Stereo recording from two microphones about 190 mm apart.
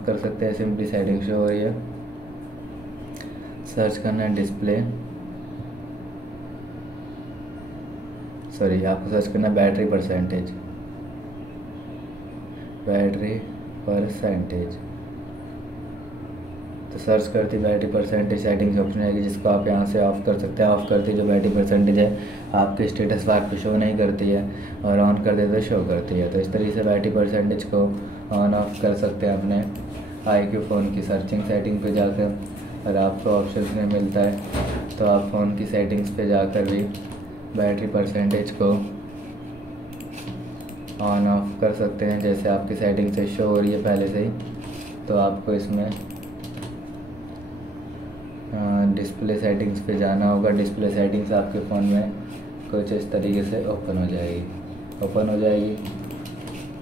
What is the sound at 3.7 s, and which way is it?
A man's voice, 45° right (ahead or behind).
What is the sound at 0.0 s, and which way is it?
A man's voice, 50° right (ahead or behind).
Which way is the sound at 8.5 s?
50° right (ahead or behind).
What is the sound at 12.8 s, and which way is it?
A man's voice, 45° right (ahead or behind).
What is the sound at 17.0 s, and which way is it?
A man's voice, 50° right (ahead or behind).